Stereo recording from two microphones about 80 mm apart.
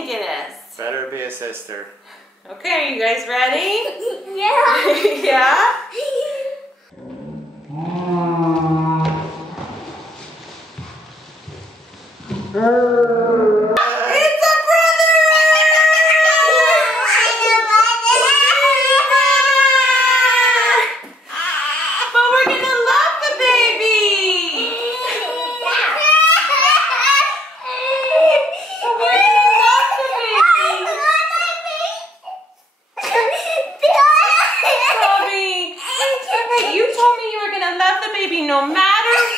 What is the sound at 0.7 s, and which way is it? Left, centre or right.
Speech, right.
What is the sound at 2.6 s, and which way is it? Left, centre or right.
A child's voice, centre.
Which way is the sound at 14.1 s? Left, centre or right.
Centre.